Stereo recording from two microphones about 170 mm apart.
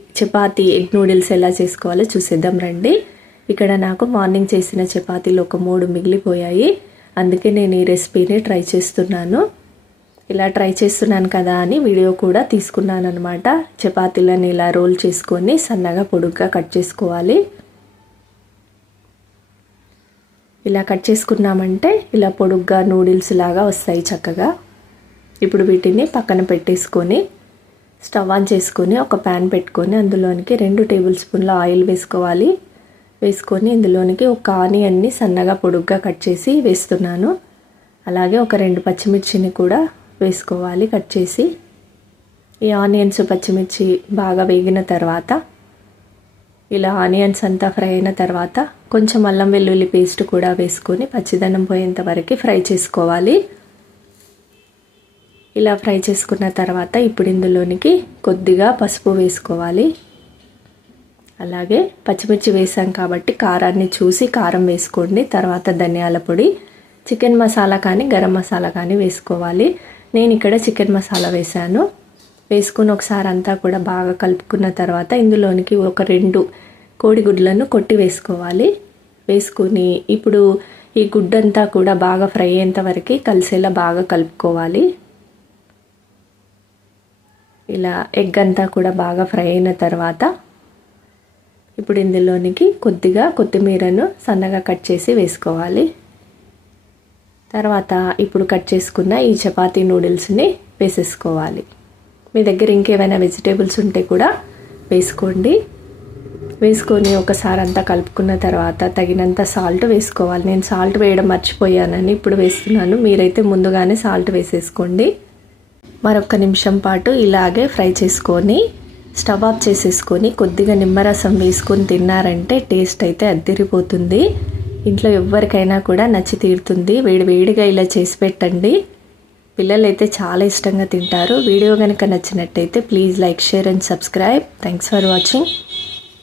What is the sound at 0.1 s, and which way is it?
A woman's voice, 15° left (ahead or behind).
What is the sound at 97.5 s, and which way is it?
A woman's voice, 15° left (ahead or behind).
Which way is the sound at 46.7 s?
15° left (ahead or behind).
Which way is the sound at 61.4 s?
15° left (ahead or behind).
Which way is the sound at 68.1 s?
15° left (ahead or behind).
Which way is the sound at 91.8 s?
15° left (ahead or behind).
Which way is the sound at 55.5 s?
10° left (ahead or behind).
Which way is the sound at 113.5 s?
15° left (ahead or behind).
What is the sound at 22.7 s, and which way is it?
Speech, 15° left (ahead or behind).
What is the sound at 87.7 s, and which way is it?
Speech, 15° left (ahead or behind).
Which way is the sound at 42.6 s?
15° left (ahead or behind).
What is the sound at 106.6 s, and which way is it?
A woman's voice, 10° left (ahead or behind).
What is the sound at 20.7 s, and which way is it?
A woman's voice, 15° left (ahead or behind).